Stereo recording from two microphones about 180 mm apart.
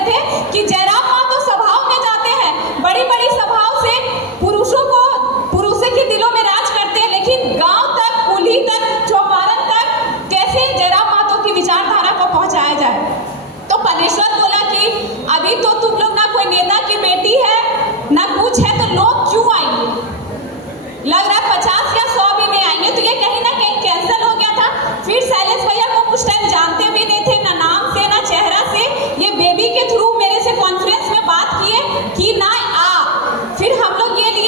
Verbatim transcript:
कि जयराम मां तो सभाओं में जाते हैं, बड़ी बड़ी सभाओं से पुरुषों को पुरुषों के दिलों में राज करते हैं, लेकिन गांव तक, कुली तक, चौपारण तक कैसे जयराम मातो की विचारधारा को पहुंचाया जाए। तो पलेश्वर बोला कि अभी तो तुम लोग ना कोई नेता की बेटी है ना कुछ है, तो लोग क्यों आएंगे, लग रहा है पचास या सौ भी नहीं आएंगे। तो ये कहीं ना कहीं कैंसिल हो गया था। फिर शैलेश भैया को उस टाइम जानते भी नहीं थे, ना नाम से ना चेहरा से, ये बेबी के थ्रू मेरे से कॉन्फ्रेंस में बात किए कि ना आ, फिर हम लोग ये लिए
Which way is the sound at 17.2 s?
40° right (ahead or behind).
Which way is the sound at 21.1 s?
40° right (ahead or behind).